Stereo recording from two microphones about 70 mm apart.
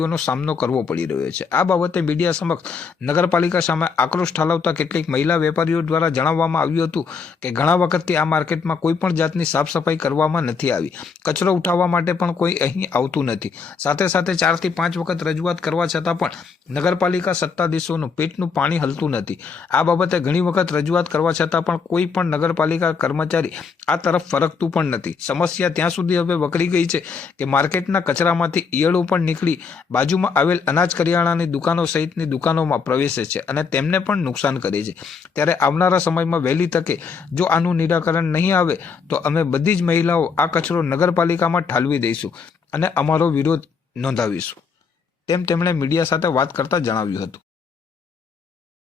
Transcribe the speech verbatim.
નો સામનો કરવો પડી રહ્યો છે। આ બાબતે મીડિયા સમક્ષ નગરપાલિકા સામે આક્રોશ ઠાલવતા કેટલીક મહિલા વેપારીઓ દ્વારા જણાવવામાં આવ્યું હતું કે ઘણા વખતથી આ માર્કેટમાં કોઈ પણ જાતની સાફ સફાઈ કરવામાં નથી આવી, કચરો ઉઠાવવા માટે પણ કોઈ અહીં આવતું નથી। સાથે સાથે ચારથી પાંચ વખત રજૂઆત કરવા છતાં પણ નગરપાલિકા સત્તાધીશોનું પેટનું પાણી હલતું નથી। આ બાબતે ઘણી વખત રજૂઆત કરવા છતાં પણ કોઈ પણ નગરપાલિકા કર્મચારી આ તરફ ફરકતું પણ નથી। સમસ્યા ત્યાં સુધી હવે વકરી ગઈ છે કે માર્કેટના કચરામાંથી ઈયળો પણ નીકળી બાજુમાં આવેલ અનાજ કરિયાણાની દુકાનો સહિતની દુકાનોમાં પ્રવેશે છે અને તેમને પણ નુકસાન કરે છે। ત્યારે આવનારા સમયમાં વહેલી તકે જો આનું નિરાકરણ નહીં આવે તો અમે બધી જ મહિલાઓ આ કચરો નગરપાલિકામાં ઠાલવી દઈશું અને અમારો વિરોધ નોંધાવીશું, તેમ તેમણે મીડિયા સાથે વાત કરતા જણાવ્યું હતું।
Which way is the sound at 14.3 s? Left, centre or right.
Centre.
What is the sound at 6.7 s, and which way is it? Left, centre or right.
Speech, centre.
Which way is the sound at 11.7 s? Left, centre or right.
Left.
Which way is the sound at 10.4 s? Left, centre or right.
Centre.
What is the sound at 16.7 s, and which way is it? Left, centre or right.
Speech, centre.